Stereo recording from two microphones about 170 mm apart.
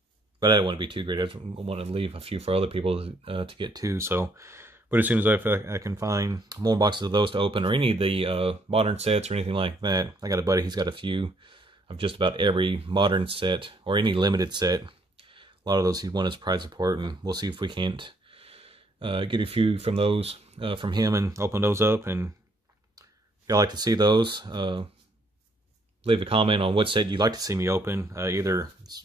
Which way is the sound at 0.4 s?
25° right (ahead or behind).